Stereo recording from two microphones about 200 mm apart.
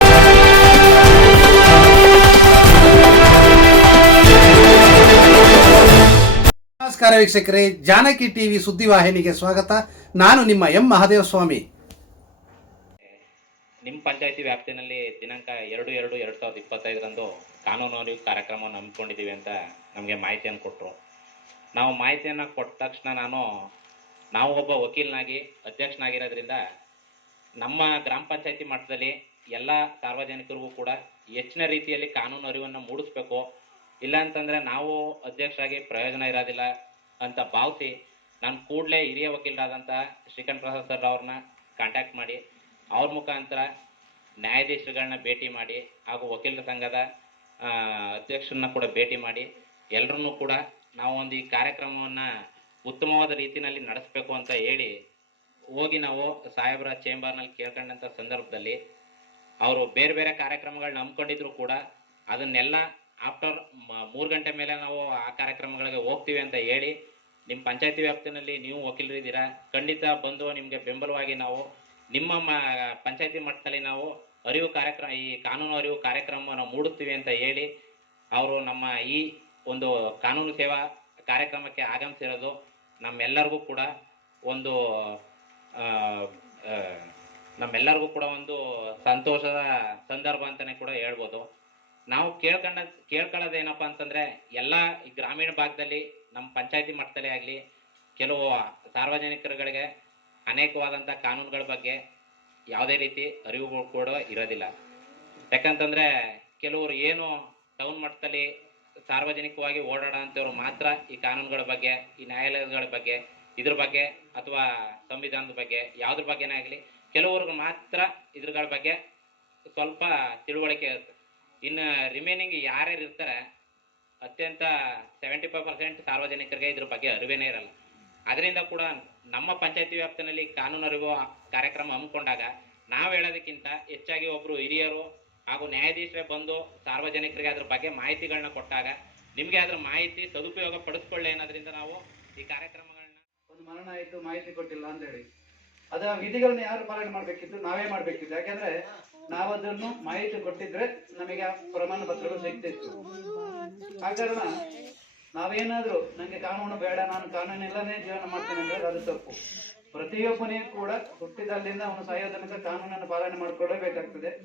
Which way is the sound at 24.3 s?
55° right (ahead or behind).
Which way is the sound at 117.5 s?
60° right (ahead or behind).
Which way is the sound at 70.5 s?
60° right (ahead or behind).